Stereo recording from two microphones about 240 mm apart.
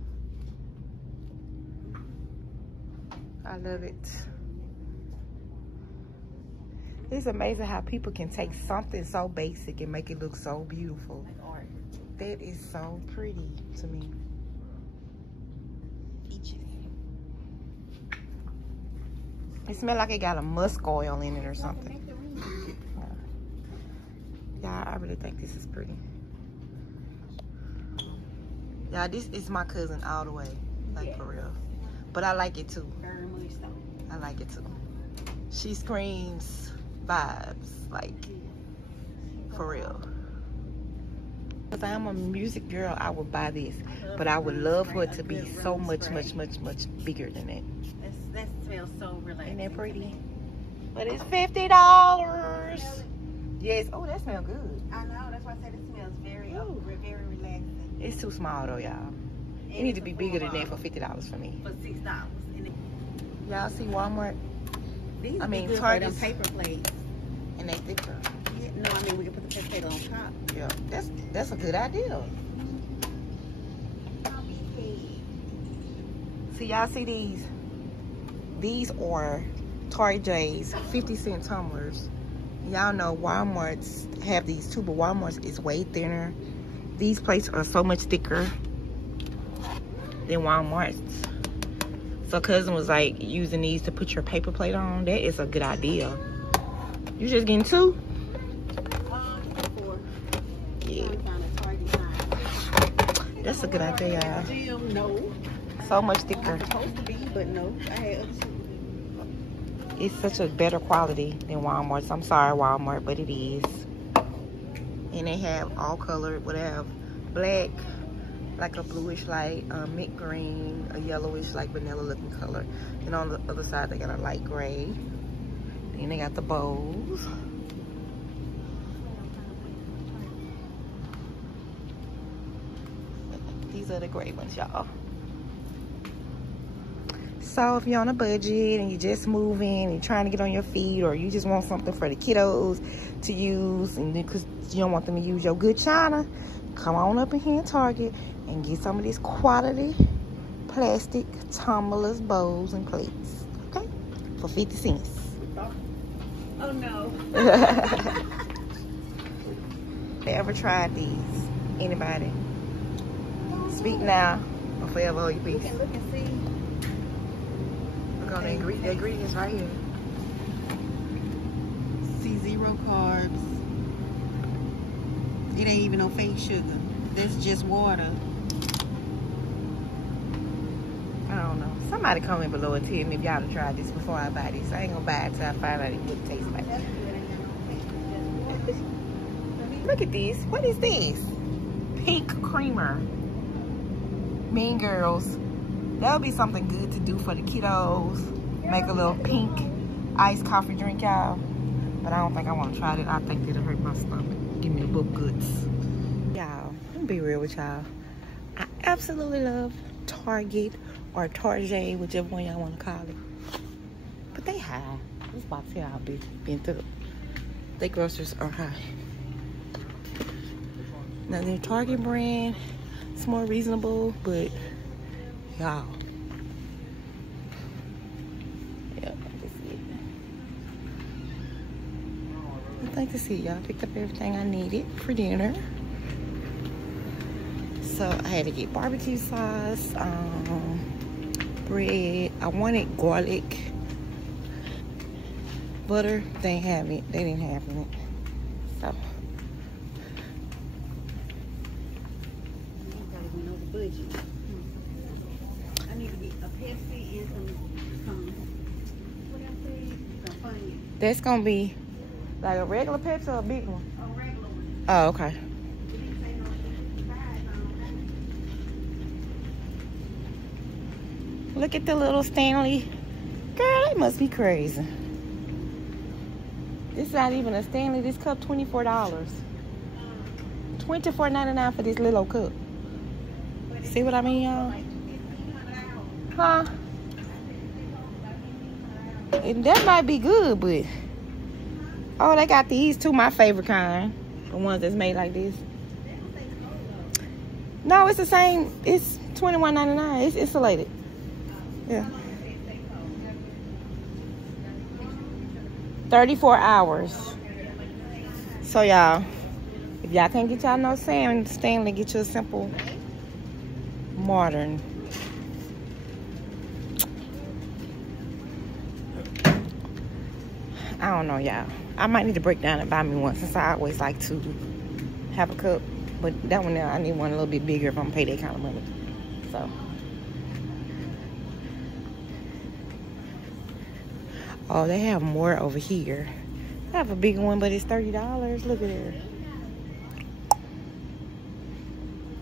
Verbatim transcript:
I love it. It's amazing how people can take something so basic and make it look so beautiful. Like art. That is so pretty to me. Peaches. It smells like it got a musk oil in it or something. Yeah, I really think this is pretty. Yeah, this is my cousin all the way. Like, yeah. For real. But I like it too. Very much so. I like it too. She screams vibes, like, for real. Because I'm a music girl, I would buy this. But I would love for it to be so much, much, much, much bigger than that. That smells so relaxing. Isn't that pretty? But it's fifty dollars. Yes. Oh, that smells good. I know. That's why I said it smells very, uh, very relaxing. It's too small though, y'all. It needs to be bigger than that for fifty dollars for me. For six dollars. Y'all see Walmart? These I mean, Target paper plates. And they thicker. Yeah, no, I mean we can put the paper plate on top. Yeah, that's that's a good idea. See, y'all see these? These are Target J's fifty cent tumblers. Y'all know Walmart's have these too, but Walmart's is way thinner. These plates are so much thicker than Walmart's. So cousin was like using these to put your paper plate on. That is a good idea. You just getting two? Um, four. Yeah. That's a good idea, y'all. No. So much thicker. It's supposed to be, but no. I had other two. It's such a better quality than Walmart's. I'm sorry, Walmart, but it is. And they have all colored. What they have? Black, like a bluish light, uh, mint green, a yellowish, like vanilla looking color. And on the other side, they got a light gray. Then they got the bows. These are the gray ones, y'all. So if you're on a budget and you're just moving and you're trying to get on your feet, or you just want something for the kiddos to use, and because you don't want them to use your good china, come on up in here in Target and get some of these quality plastic tumblers, bowls, and plates. Okay? For fifty cents. Oh no. They ever tried these? Anybody? Speak now or forever hold your peace. Look and see. On the ingredient, the ingredients right here. See, zero carbs. It ain't even no fake sugar. That's just water. I don't know. Somebody comment below and tell me if y'all have tried this before I buy this. I ain't gonna buy it till I find out what it tastes like. Look at these. What is this? Pink creamer. Mean Girls. That'll be something good to do for the kiddos. Make a little pink iced coffee drink, y'all. But I don't think I want to try it. I think it'll hurt my stomach. Give me the book goods. Y'all, I'm gonna be real with y'all. I absolutely love Target or Target, whichever one y'all want to call it. But they high. This box here I'll be bent up. They groceries are high. Now their Target brand, it's more reasonable, but y'all. Yeah, this is it. I'd like to see y'all picked up everything I needed for dinner. So I had to get barbecue sauce, um, bread. I wanted garlic butter. They didn't have it. They didn't have it. So. I need to get a Pepsi and some, some what I say? Some funny. That's gonna be like a regular Pepsi or a big one? A regular one. Oh, okay. Look at the little Stanley. Girl, they must be crazy. This is not even a Stanley. This cup, twenty-four dollars. twenty-four ninety-nine for this little cup. See what I mean, y'all? Huh? And that might be good, but... Oh, they got these too, my favorite kind. The ones that's made like this. No, it's the same. It's twenty-one ninety-nine. It's insulated. Yeah. thirty-four hours. So, y'all, if y'all can't get y'all no salmon, Stanley, get you a simple... modern. I don't know, y'all. I might need to break down and buy me one since I always like to have a cup. But that one there, I need one a little bit bigger if I'm pay that kind of money. So. Oh, they have more over here. I have a bigger one, but it's thirty dollars. Look at it.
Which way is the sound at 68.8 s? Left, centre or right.
Left.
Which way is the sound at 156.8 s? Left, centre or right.
Centre.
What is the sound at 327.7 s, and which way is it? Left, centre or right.
Speech, centre.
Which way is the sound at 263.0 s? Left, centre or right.
Centre.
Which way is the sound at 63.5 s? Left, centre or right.
Centre.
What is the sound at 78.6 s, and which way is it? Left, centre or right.
Speech, centre.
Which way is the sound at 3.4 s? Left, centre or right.
Centre.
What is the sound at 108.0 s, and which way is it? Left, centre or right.
Speech, left.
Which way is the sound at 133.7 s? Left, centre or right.
Centre.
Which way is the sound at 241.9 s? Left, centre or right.
Centre.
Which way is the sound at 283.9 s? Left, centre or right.
Centre.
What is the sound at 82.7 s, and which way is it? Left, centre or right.
Speech, centre.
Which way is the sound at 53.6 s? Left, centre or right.
Centre.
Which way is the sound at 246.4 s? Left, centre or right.
Right.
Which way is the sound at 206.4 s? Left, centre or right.
Centre.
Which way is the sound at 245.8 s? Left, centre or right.
Centre.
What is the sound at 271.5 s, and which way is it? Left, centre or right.
A woman's voice, centre.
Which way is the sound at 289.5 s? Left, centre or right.
Centre.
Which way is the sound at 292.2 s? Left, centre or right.
Centre.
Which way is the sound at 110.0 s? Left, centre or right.
Centre.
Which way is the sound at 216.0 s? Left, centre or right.
Centre.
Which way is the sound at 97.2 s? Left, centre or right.
Centre.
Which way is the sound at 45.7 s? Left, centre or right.
Centre.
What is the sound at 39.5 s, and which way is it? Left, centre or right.
Speech, centre.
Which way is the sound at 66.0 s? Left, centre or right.
Left.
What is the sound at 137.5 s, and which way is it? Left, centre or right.
Speech, centre.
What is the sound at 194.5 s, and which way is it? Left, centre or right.
Speech, centre.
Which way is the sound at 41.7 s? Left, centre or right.
Centre.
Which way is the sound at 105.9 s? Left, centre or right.
Centre.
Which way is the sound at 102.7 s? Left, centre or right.
Centre.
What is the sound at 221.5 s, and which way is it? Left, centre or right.
Speech, centre.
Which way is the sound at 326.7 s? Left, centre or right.
Centre.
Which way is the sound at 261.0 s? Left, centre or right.
Centre.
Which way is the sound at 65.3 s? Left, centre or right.
Centre.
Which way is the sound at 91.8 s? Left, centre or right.
Centre.